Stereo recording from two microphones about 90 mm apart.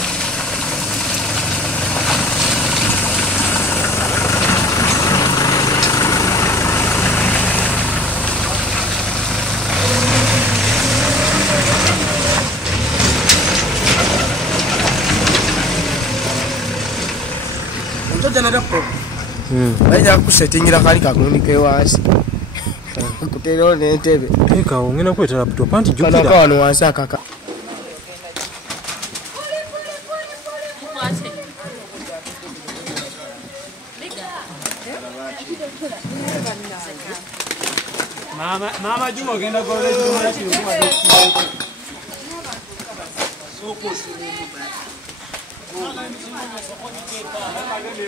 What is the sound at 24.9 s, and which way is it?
Speech, 10° left (ahead or behind).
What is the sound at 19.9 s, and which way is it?
Speech, 25° left (ahead or behind).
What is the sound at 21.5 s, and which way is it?
Speech, 50° left (ahead or behind).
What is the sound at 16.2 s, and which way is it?
Vehicle, centre (ahead or behind).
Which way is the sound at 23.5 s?
50° left (ahead or behind).